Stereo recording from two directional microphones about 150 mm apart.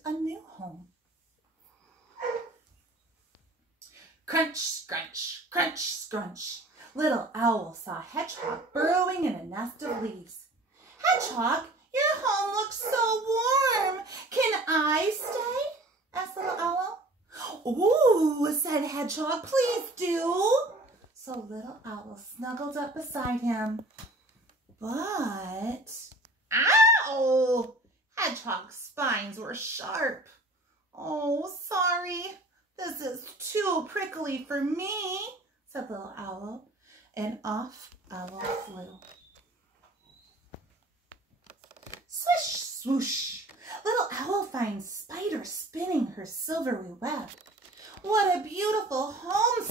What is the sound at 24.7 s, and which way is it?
A woman's voice, 20° right (ahead or behind).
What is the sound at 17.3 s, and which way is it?
Speech, 25° right (ahead or behind).